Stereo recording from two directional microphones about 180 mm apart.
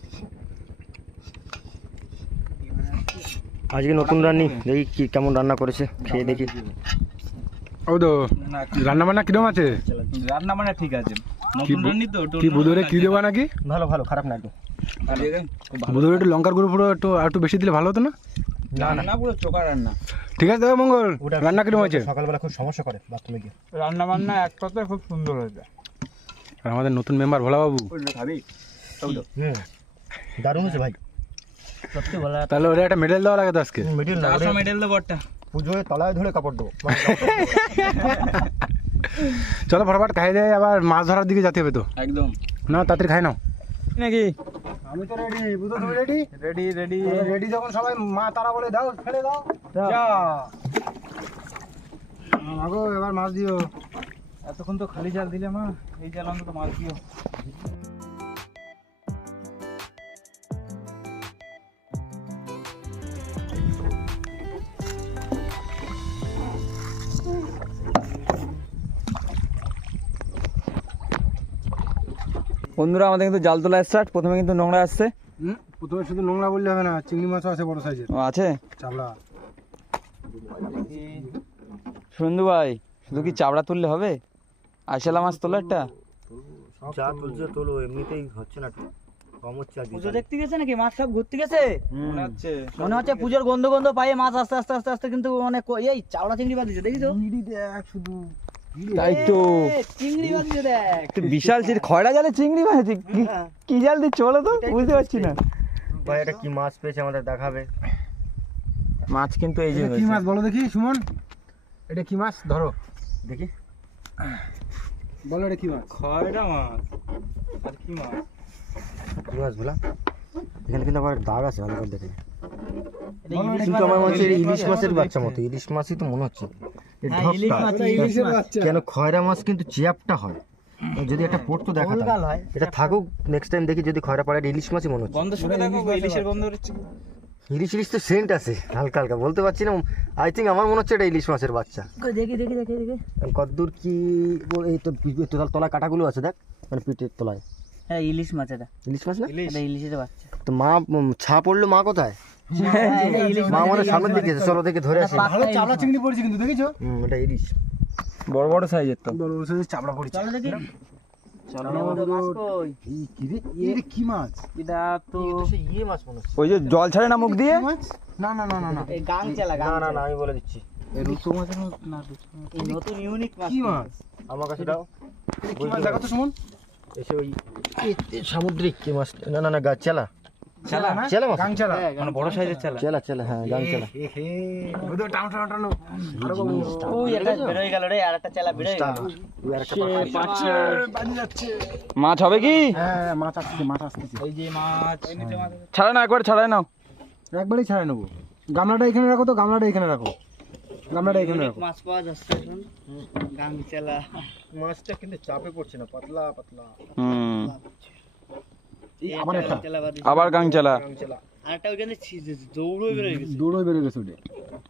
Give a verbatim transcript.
আজকে নতুন রান্নি দেখি কি কেমন রান্না করেছে, খেয়ে দেখি। ও তো রান্না বান্না কিরকম আছে? রান্না বান্না ঠিক আছে, নতুন রান্নি তো। কি বুধরে কি দেবা নাকি? ভালো ভালো, খারাপ না একদম। বুধরে একটু লঙ্কার গুঁড়ো পুরো একটু একটু বেশি দিলে ভালো হতো না? না না, পুরো চোখা রান্না। ঠিক আছে দাদা মঙ্গল, রান্না কিরকম হয়েছে? সকালবেলা খুব সমস্যা করে বাথরুমে গিয়ে। রান্না বান্না এক কথায় খুব সুন্দর হয়েছে। আর আমাদের নতুন মেম্বার ভোলা বাবু খাবি? হুম, দারুণ হয়েছে ভাই, সত্যি ভালো। তাহলে ওরা একটা মেডেল দেওয়া লাগে তো আজকে। মেডেল না, ওটা মেডেল দেবো, একটা পুজোয় তলায় ধরে কাপড় দেবো। চলো ফটাফট খাই দেয়, আবার মাছ ধরার দিকে যেতে হবে তো। একদম না, তাড়াতাড়ি খাই নাও নাকি? আমি তো রেডি, বুঝো তুমি রেডি? রেডি রেডি রেডি যখন সবাই মা তারা বলে দাও, ফেলে দাও যা। আগো এবার মাছ দিও। এতক্ষণ তো খালি জাল দিলে মা, এই জাল অন্তত মাছ দিও। বন্ধুরা আমাদের কিন্তু জাল তোলা স্টার্ট। প্রথমে কিন্তু নোংরা আসছে। হুম, প্রথমে শুধু নোংরা বললে হবে না, চিংড়ি মাছও আছে বড় সাইজের। আছে চাবড়া। সন্ধু ভাই শুধু কি চাবড়া তুললে হবে? আইসালা মাছ তোলো একটা। যা তুলছে তোলো, এমনিতেই হচ্ছে না, কম হচ্ছে। পুজো দেখতে গেছে নাকি? মাছ সব ঘুরতে গেছে মনে হচ্ছে। মনে হচ্ছে পুজোর গন্ধ গন্ধ পায়ে মাছ আস্তে আস্তে আস্তে আস্তে কিন্তু মানে এই চাবড়া চিংড়ি বাদ দিচ্ছে, দেখিস? দেখ শুধু তাই তো, চিংড়ি মাছ দেখ, বিশাল খয়রা জালে চিংড়ি মাছ। কি জাল দিচ্ছে বলো তো, বুঝতে পারছি না ভাই। এটা কি মাছ পেয়েছে আমাদের দেখাবে। মাছ কিন্তু এই যে কি মাছ বলো দেখি সুমন, এটা কি মাছ ধরো দেখি, বলো এটা কি মাছ? খয়রা মাছ। আর কি মাছ? কি মাছ বলা? এখানে কিন্তু আবার দাগ আছে, ভালো করে দেখে। কিন্তু আমার মনে হচ্ছে ইলিশ মাছের বাচ্চা মতো, ইলিশ মাছই তো মনে হচ্ছে। কেন খয়রা মাছ কিন্তু চিয়াপটা হয়, যদি একটা পড়তো দেখা হয়। এটা থাকুক, নেক্সট টাইম দেখি যদি খয়রা পড়ে। ইলিশ মাছই মনে হচ্ছে। গন্ধ শুকে দেখো, ইলিশের গন্ধ হচ্ছে। ইলিশ ইলিশ তো সেন্ট আছে হালকা হালকা, বলতে পারছি না। আই থিঙ্ক আমার মনে হচ্ছে এটা ইলিশ মাছের বাচ্চা। দেখি দেখি দেখি দেখি কতদূর কি। এই তো তলা কাটাগুলো আছে দেখ, মানে পিঠের তলায়। হ্যাঁ ইলিশ মাছ, এটা ইলিশ মাছ না, এটা ইলিশের বাচ্চা। তো মা ছা পড়লো, মা কোথায়? মা আমাদের সামনের দিকে। চলো দেখে ধরে আসি। ভালো চাবড়া চিংড়ি পড়েছে কিন্তু, দেখেছো? হুম, এটা ইলিশ বড় বড় সাইজের। তো বড় বড় সাইজের চাবড়া পড়েছে। চলো দেখি। চলো মাছ কই? এই কি রে? এটা কি মাছ? এটা তো সেই ইয়ে মাছ মনে হচ্ছে। ওই যে জল ছাড়ে না মুখ দিয়ে। না না না না না, এই গাং চালা। না না না, আমি বলে দিচ্ছি এই রুসো মাছের না, এই নতুন ইউনিক মাছ। কি মাছ? আমার কাছে দাও। কি মাছ দেখো তো সুমন? এসে ওই সামুদ্রিক কি মাছ? না না না, গাছ চালা। চালা না, চালা মাছ, গাং চালা, মানে বড় সাইজের চালা। চালা চালা, হ্যাঁ গাং চালা। এ হে ওই টানো টানো টানো। ওই একটা বের হয়ে গেল রে, আর একটা চালা বের হয়ে গেল। ওই আরেকটা পাচ্ছে, বাজি যাচ্ছে। মাছ হবে কি? হ্যাঁ মাছ আসছে, মাছ আসছে। এই যে মাছ, এই নিচে মাছ। ছাড়া না, একবার ছাড়াই নাও। একবারই ছাড়াই নেব। গামলাটা এখানে রাখো তো, গামলাটা এখানে রাখো, গামলাটা এখানে রাখো। মাছ পাওয়া যাচ্ছে এখন, গাং চালা। মাছটা কিন্তু চাপে পড়ছে না, পাতলা পাতলা। হুম, আবার একটা, আবার গাং চালা। আরেকটা ওখানে দৌড়ই বের হয়ে গেছে, দৌড়ই বের হয়ে গেছে ওটা।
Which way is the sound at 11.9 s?
70° right (ahead or behind).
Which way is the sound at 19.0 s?
50° right (ahead or behind).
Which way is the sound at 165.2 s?
25° left (ahead or behind).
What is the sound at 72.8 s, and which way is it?
Speech, 15° right (ahead or behind).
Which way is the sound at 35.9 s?
20° right (ahead or behind).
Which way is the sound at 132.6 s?
35° right (ahead or behind).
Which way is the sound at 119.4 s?
25° right (ahead or behind).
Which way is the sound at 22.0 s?
45° right (ahead or behind).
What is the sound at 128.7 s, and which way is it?
Speech, 25° right (ahead or behind).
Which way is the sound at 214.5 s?
55° left (ahead or behind).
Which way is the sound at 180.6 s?
15° left (ahead or behind).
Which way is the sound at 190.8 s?
20° right (ahead or behind).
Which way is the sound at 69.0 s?
35° right (ahead or behind).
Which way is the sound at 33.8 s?
20° right (ahead or behind).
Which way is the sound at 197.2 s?
30° right (ahead or behind).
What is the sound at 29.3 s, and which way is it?
Speech, 55° right (ahead or behind).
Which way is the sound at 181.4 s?
20° left (ahead or behind).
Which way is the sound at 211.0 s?
90° left.